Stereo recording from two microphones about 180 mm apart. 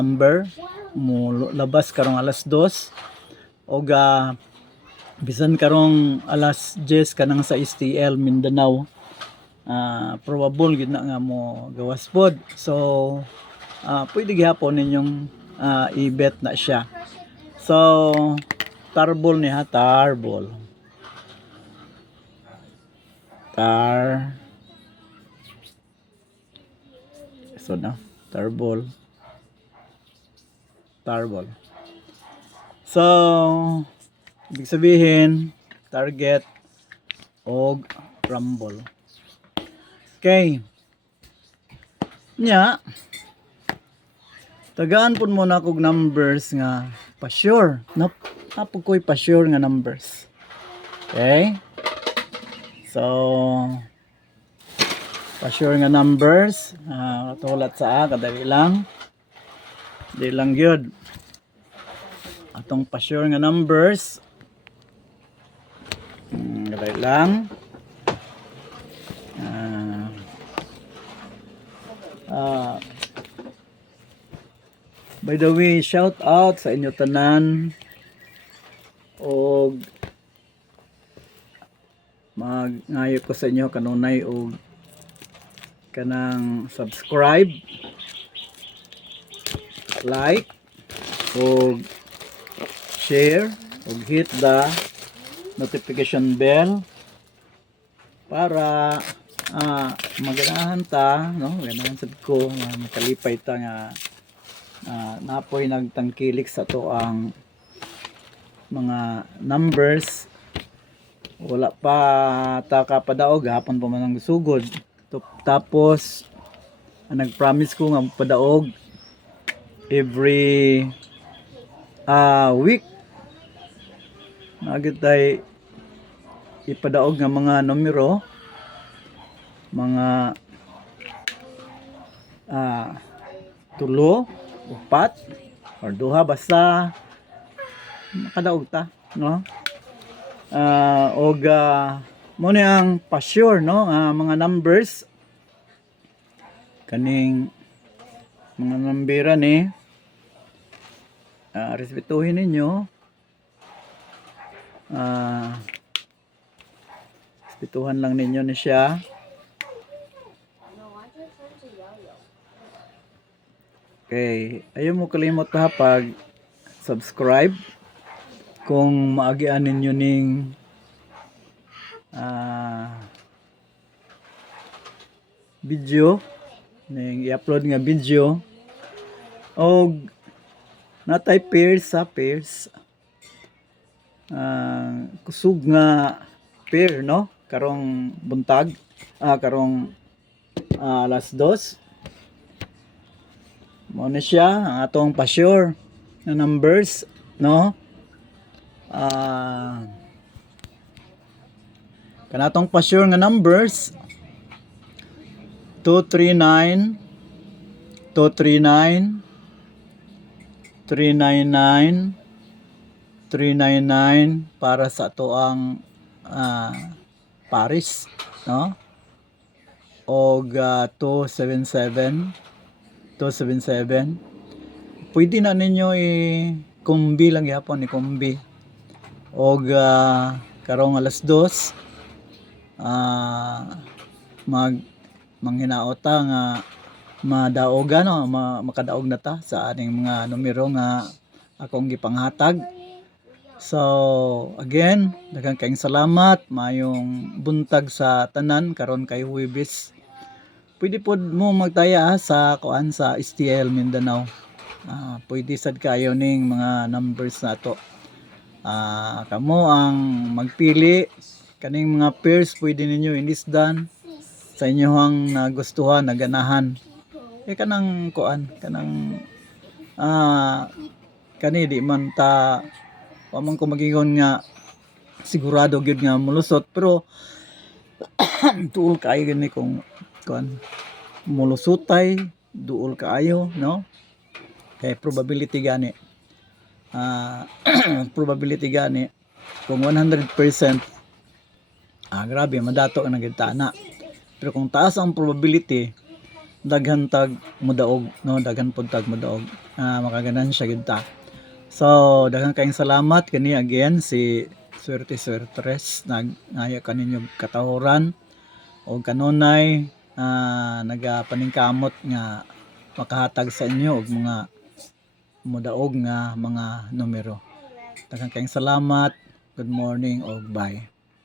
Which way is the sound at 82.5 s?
10° right (ahead or behind).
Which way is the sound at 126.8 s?
20° right (ahead or behind).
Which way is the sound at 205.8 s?
15° right (ahead or behind).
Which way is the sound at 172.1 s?
15° right (ahead or behind).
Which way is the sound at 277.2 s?
15° right (ahead or behind).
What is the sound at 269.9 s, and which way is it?
Speech, 20° right (ahead or behind).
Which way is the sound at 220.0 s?
20° right (ahead or behind).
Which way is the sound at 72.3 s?
15° right (ahead or behind).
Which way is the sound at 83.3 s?
10° right (ahead or behind).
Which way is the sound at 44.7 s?
15° right (ahead or behind).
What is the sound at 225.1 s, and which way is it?
Speech, 20° right (ahead or behind).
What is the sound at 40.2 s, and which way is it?
Speech, 15° right (ahead or behind).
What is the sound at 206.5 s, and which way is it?
Speech, 15° right (ahead or behind).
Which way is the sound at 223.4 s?
20° right (ahead or behind).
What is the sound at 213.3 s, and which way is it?
Speech, 20° right (ahead or behind).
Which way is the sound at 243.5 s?
20° right (ahead or behind).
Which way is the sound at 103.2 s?
10° right (ahead or behind).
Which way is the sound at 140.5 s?
15° right (ahead or behind).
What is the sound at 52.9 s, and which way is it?
Speech, 20° right (ahead or behind).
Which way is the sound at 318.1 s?
15° right (ahead or behind).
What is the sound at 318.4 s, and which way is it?
Speech, 25° right (ahead or behind).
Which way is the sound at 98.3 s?
10° right (ahead or behind).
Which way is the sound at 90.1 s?
10° right (ahead or behind).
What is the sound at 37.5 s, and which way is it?
Speech, 20° right (ahead or behind).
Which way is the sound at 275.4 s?
25° right (ahead or behind).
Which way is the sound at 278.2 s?
10° right (ahead or behind).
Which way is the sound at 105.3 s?
20° right (ahead or behind).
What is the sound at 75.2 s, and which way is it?
Speech, 20° right (ahead or behind).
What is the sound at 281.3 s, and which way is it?
Speech, 15° right (ahead or behind).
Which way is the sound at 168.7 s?
25° right (ahead or behind).